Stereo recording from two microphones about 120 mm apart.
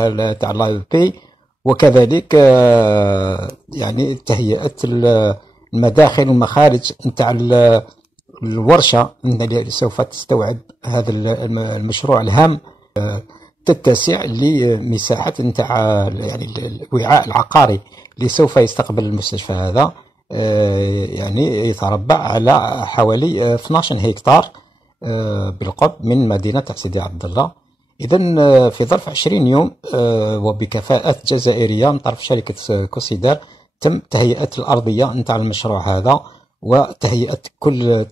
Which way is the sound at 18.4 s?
20° left (ahead or behind).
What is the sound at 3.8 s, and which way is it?
A man's voice, 30° left (ahead or behind).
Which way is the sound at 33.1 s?
40° left (ahead or behind).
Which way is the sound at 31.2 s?
50° left (ahead or behind).